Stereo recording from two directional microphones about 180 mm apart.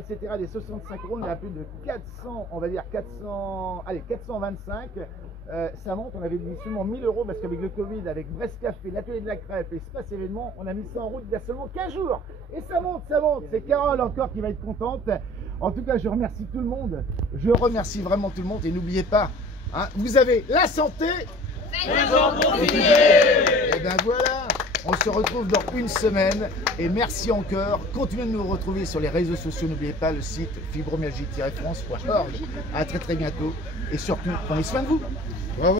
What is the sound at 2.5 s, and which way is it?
A man's voice, 10° left (ahead or behind).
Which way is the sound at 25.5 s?
20° left (ahead or behind).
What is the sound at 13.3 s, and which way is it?
Speech, 5° left (ahead or behind).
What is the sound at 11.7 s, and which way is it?
A man's voice, 5° right (ahead or behind).